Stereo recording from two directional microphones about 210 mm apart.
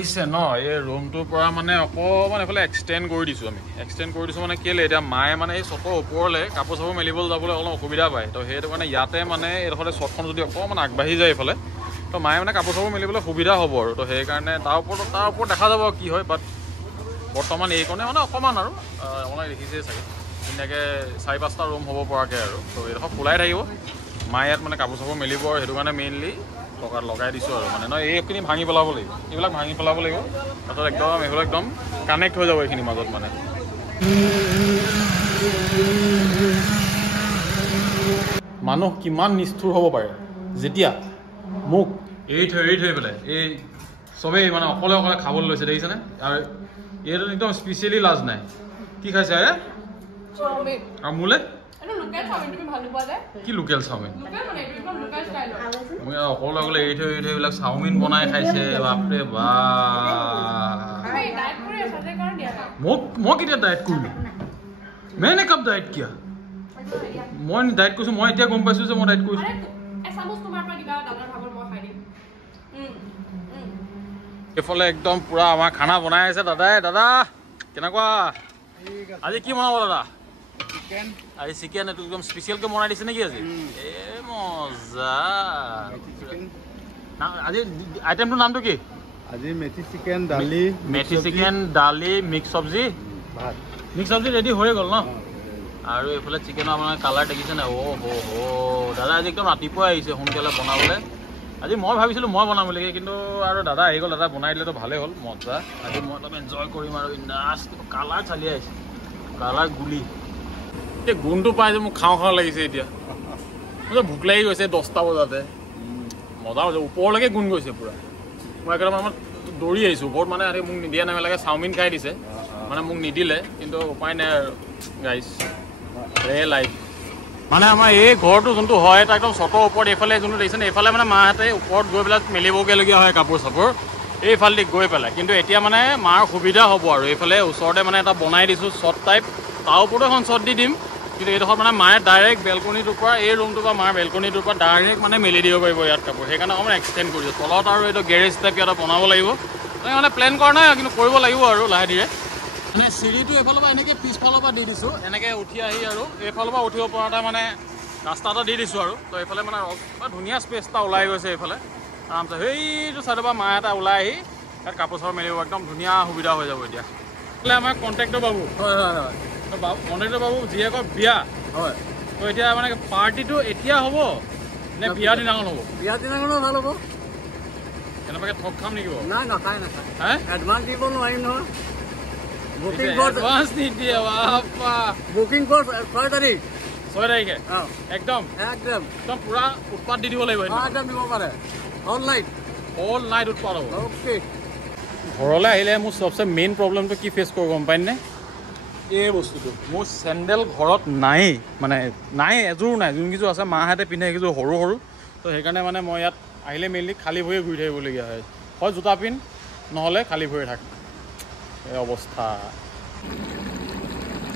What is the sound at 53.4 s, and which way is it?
A man's voice, 5° right (ahead or behind).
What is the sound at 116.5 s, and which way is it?
Speech, centre (ahead or behind).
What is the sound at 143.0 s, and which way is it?
Speech, centre (ahead or behind).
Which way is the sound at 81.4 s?
5° right (ahead or behind).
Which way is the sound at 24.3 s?
5° right (ahead or behind).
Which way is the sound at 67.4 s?
10° right (ahead or behind).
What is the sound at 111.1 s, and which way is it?
Speech, centre (ahead or behind).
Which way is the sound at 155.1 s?
5° left (ahead or behind).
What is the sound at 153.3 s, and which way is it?
Speech, 20° left (ahead or behind).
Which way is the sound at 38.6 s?
5° right (ahead or behind).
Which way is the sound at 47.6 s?
5° right (ahead or behind).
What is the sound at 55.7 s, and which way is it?
A man's voice, 10° right (ahead or behind).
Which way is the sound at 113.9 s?
Centre (ahead or behind).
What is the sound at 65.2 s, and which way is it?
A man's voice, 10° right (ahead or behind).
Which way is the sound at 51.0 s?
5° right (ahead or behind).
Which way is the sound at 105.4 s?
Centre (ahead or behind).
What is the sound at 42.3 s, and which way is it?
A man's voice, 15° right (ahead or behind).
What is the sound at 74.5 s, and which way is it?
Speech, 5° right (ahead or behind).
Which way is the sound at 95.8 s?
5° right (ahead or behind).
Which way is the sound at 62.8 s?
10° right (ahead or behind).